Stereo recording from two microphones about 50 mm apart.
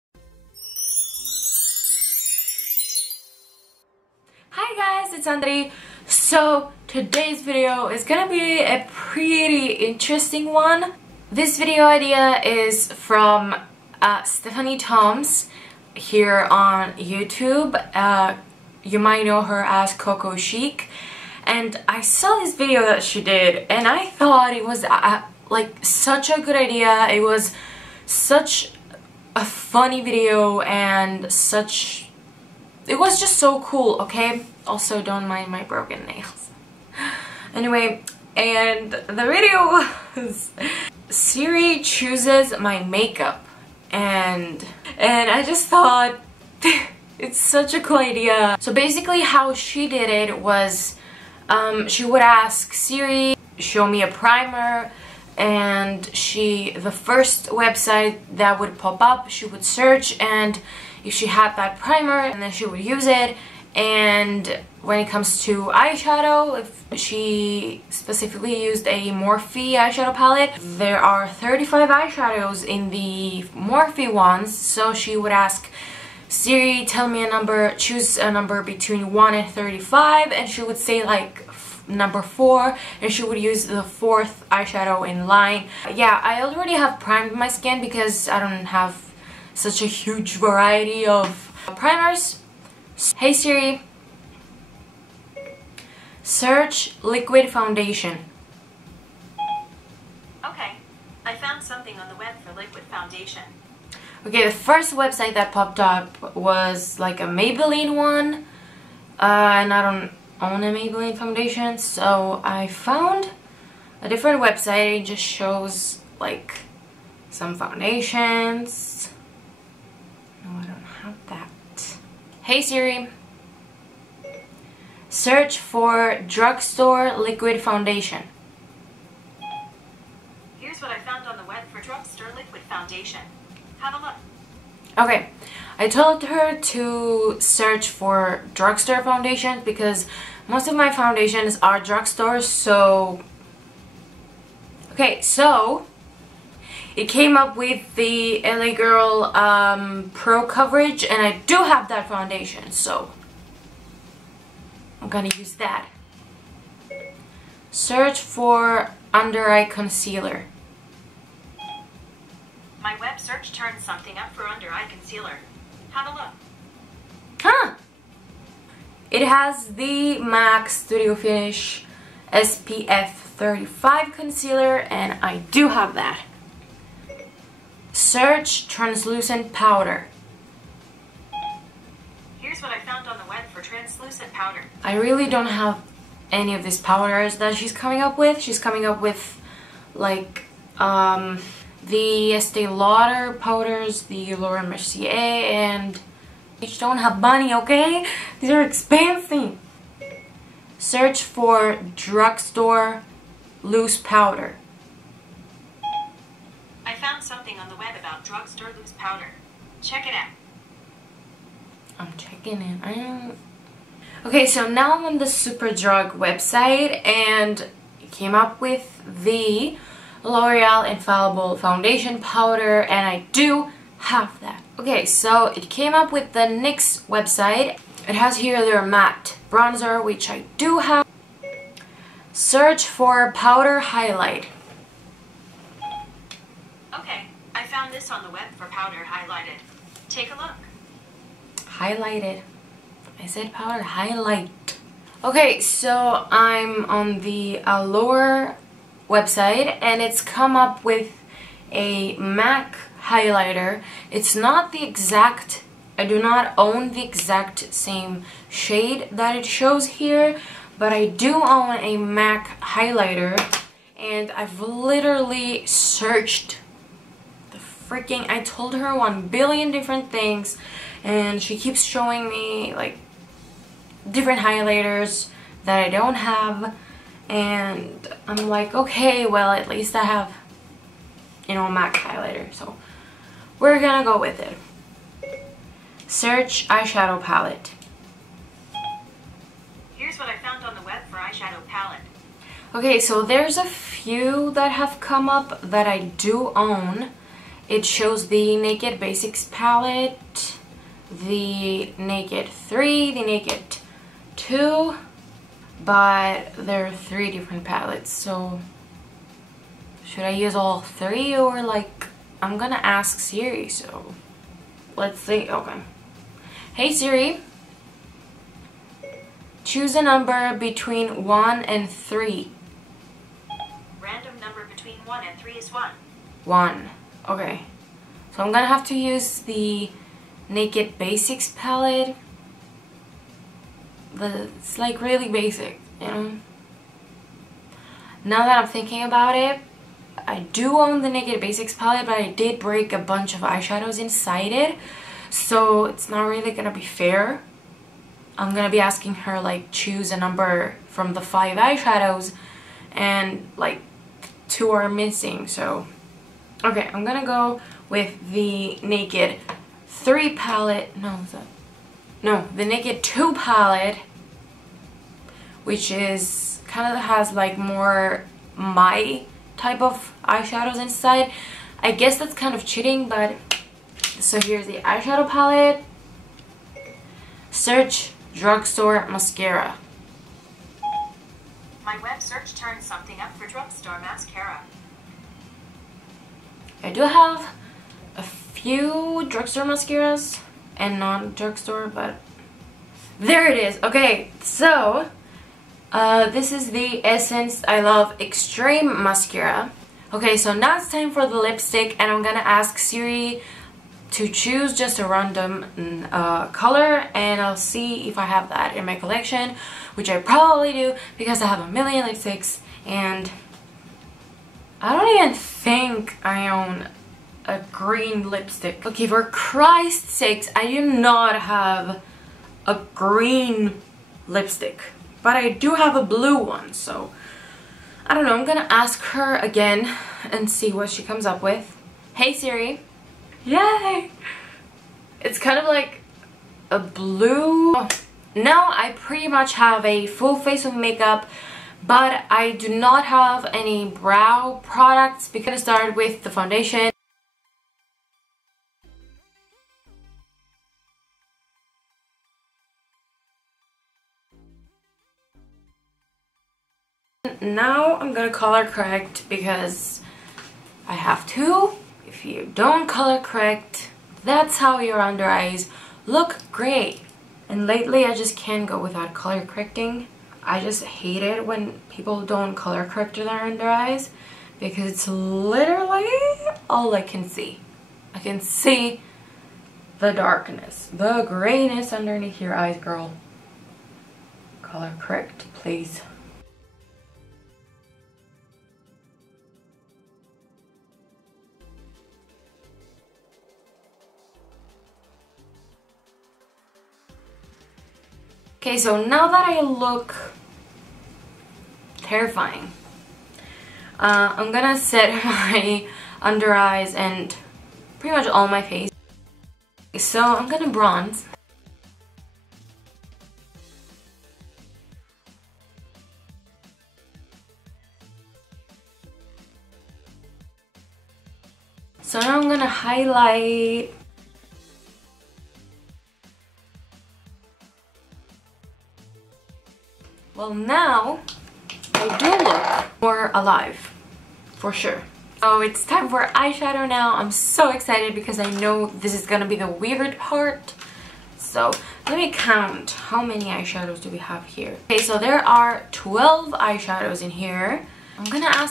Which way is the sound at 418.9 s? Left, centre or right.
Left.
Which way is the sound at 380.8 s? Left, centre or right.
Centre.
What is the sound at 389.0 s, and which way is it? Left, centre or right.
A woman's voice, centre.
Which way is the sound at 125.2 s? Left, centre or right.
Centre.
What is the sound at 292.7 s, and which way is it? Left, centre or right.
A woman's voice, centre.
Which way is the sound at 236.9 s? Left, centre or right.
Centre.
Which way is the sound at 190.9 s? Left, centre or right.
Centre.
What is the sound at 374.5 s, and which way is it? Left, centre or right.
A woman's voice, centre.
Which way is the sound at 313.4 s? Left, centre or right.
Centre.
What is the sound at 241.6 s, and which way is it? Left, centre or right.
Speech, centre.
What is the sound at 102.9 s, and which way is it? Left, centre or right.
A woman's voice, centre.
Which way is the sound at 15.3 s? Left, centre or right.
Centre.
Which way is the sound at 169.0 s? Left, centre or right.
Centre.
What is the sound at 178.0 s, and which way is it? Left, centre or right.
A woman's voice, centre.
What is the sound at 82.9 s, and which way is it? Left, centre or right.
A woman's voice, centre.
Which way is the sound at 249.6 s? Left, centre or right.
Centre.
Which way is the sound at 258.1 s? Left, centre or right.
Centre.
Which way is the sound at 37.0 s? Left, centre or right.
Centre.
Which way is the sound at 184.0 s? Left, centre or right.
Centre.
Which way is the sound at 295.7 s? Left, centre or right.
Centre.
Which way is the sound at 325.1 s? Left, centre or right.
Centre.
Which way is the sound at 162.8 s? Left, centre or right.
Centre.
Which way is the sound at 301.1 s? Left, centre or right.
Centre.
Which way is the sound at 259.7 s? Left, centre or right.
Centre.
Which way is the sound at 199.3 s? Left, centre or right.
Left.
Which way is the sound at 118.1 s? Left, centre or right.
Left.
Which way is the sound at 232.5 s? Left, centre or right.
Centre.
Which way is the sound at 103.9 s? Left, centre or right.
Left.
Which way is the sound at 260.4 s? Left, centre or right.
Centre.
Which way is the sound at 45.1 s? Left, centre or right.
Centre.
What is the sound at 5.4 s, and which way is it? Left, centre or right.
A woman's voice, centre.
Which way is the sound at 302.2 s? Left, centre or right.
Centre.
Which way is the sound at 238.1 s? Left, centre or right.
Centre.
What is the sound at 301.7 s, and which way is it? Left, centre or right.
A woman's voice, centre.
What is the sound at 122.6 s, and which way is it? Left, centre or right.
A woman's voice, centre.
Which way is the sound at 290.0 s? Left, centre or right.
Centre.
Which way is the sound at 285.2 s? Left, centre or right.
Centre.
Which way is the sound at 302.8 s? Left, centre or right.
Centre.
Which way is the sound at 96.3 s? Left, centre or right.
Centre.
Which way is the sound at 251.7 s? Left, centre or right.
Centre.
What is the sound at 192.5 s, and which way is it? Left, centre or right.
Speech, centre.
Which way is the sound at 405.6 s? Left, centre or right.
Centre.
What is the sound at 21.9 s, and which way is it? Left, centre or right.
A woman's voice, centre.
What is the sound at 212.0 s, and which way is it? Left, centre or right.
A woman's voice, centre.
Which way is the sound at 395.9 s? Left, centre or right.
Left.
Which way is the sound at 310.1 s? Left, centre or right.
Centre.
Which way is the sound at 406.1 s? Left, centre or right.
Centre.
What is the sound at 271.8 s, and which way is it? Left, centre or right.
Speech, centre.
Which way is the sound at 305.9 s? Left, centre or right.
Centre.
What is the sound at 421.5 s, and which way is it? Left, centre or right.
Speech, left.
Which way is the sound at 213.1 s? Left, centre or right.
Centre.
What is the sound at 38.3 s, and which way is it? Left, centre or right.
Speech, centre.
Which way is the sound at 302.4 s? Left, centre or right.
Centre.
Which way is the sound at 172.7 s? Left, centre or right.
Centre.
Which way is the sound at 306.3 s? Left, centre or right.
Centre.